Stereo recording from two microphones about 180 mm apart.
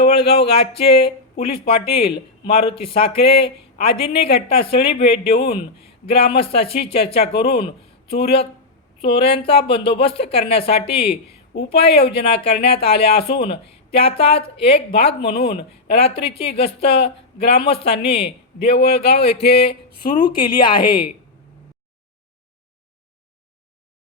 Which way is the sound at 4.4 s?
35° left (ahead or behind).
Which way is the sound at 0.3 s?
30° left (ahead or behind).